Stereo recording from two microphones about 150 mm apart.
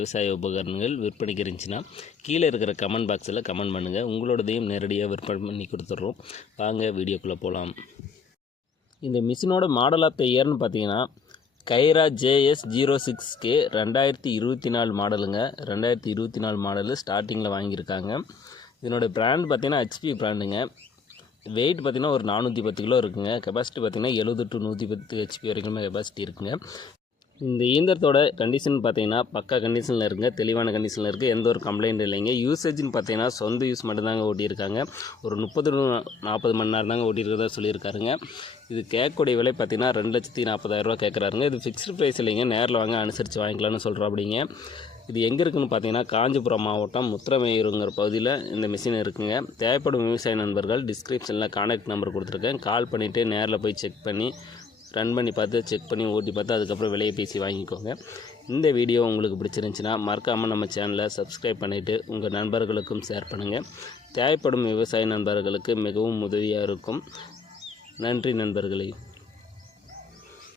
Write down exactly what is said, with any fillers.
விவசாய உபகரணங்கள் விற்பனைக்கு இருந்துச்சுன்னா கீழே இருக்கிற கமெண்ட் பாக்ஸில் கமெண்ட் பண்ணுங்கள். உங்களோடதையும் நேரடியாக விற்பனை பண்ணி கொடுத்துட்றோம். வாங்க வீடியோக்குள்ளே போகலாம். இந்த மிஷினோட மாடல் ஆஃப் த இயர்னு பார்த்தீங்கன்னா Khaira JS zero six K ரெண்டாயிரத்தி இருபத்தி நாலு மாடலுங்க. ரெண்டாயிரத்தி இருபத்தி நாலு மாடலு ஸ்டார்டிங்கில் வாங்கியிருக்காங்க. இதனோட பிராண்ட் பார்த்திங்கன்னா ஹெச்பி பிராண்டுங்க. வெயிட் பார்த்திங்கன்னா ஒரு நானூற்றி பத்து கிலோ இருக்குங்க. கெப்பாசிட்டி பார்த்திங்கன்னா எழுபது டு நூற்றி பத்து ஹெச்பி வரைக்குமே கெப்பாசிட்டி இருக்குங்க. இந்த இயந்திரத்தோட கண்டிஷன் பார்த்திங்கன்னா பக்கா கண்டிஷனில் இருக்குங்க. தெளிவான கண்டிஷனில் இருக்குது. எந்த ஒரு கம்ப்ளைண்ட் இல்லைங்க. யூசேஜ்னு பார்த்தீங்கன்னா சொந்த யூஸ் மட்டும்தாங்க ஓட்டியிருக்காங்க. ஒரு முப்பது நாற்பது மணி நேரம் தாங்க ஓட்டியிருக்கிறதா சொல்லியிருக்காருங்க. இது கேட்கக்கூடிய விலை பார்த்திங்கன்னா ரெண்டு லட்சத்தி நாற்பதாயிரரூவா கேட்குறாருங்க. இது ஃபிக்ஸ்டு ப்ரைஸ் இல்லைங்க. நேரில் வாங்க அனுசரித்து வாங்கிக்கலாம்னு சொல்கிறோம். அப்படிங்க இது எங்கே இருக்குதுன்னு பார்த்தீங்கன்னா காஞ்சிபுரம் மாவட்டம் முத்திரமேயூருங்கிற பகுதியில் இந்த மிஷின் இருக்குங்க. தேவைப்படும் விவசாய நண்பர்கள் டிஸ்கிரிப்ஷனில் கான்டாக்ட் நம்பர் கொடுத்துருக்கேன். கால் பண்ணிவிட்டு நேரில் போய் செக் பண்ணி ரன் பண்ணி பார்த்து செக் பண்ணி ஓட்டி பார்த்து அதுக்கப்புறம் விலையை பேசி வாங்கிக்கோங்க. இந்த வீடியோ உங்களுக்கு பிடிச்சிருந்துச்சின்னா மறக்காமல் நம்ம சேனலை சப்ஸ்கிரைப் பண்ணிவிட்டு உங்கள் நண்பர்களுக்கும் ஷேர் பண்ணுங்கள். தேவைப்படும் விவசாய நண்பர்களுக்கு மிகவும் உதவியாக இருக்கும். நன்றி நண்பர்களே.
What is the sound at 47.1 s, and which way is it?
Speech, 30° left (ahead or behind).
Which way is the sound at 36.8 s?
45° left (ahead or behind).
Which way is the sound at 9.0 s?
35° left (ahead or behind).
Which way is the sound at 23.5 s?
30° left (ahead or behind).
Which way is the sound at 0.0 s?
50° left (ahead or behind).